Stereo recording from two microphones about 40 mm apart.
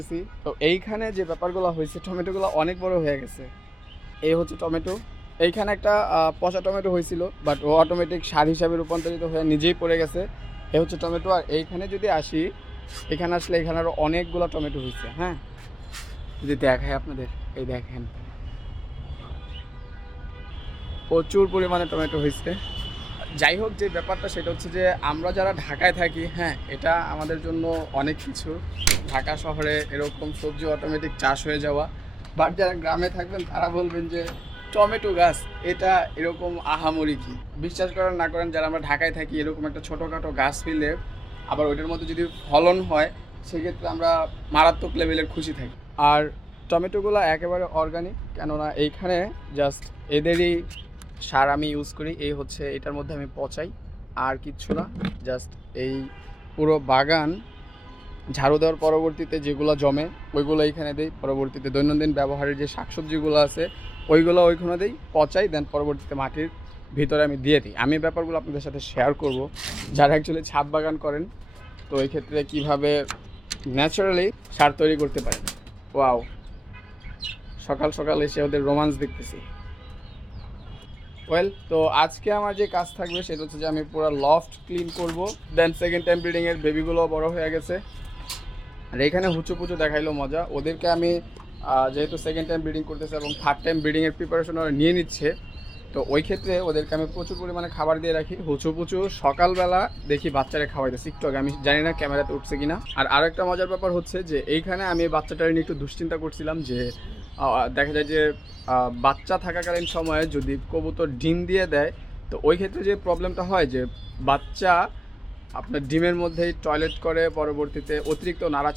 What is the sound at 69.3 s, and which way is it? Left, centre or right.
Speech, centre.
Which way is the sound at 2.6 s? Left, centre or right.
Left.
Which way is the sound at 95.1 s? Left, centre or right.
Left.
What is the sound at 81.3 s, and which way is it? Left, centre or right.
Speech, left.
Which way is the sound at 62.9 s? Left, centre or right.
Left.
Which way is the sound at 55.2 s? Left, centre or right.
Left.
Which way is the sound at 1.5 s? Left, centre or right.
Centre.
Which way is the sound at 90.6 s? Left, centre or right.
Left.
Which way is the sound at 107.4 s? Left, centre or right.
Centre.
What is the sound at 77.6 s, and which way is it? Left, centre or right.
Speech, left.